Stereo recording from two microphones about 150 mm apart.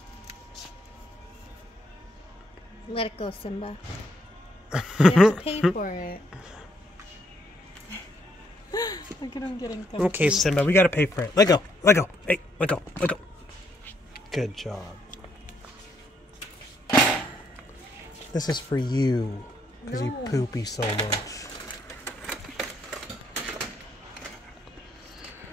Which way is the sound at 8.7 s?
25° left (ahead or behind).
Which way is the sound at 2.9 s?
35° left (ahead or behind).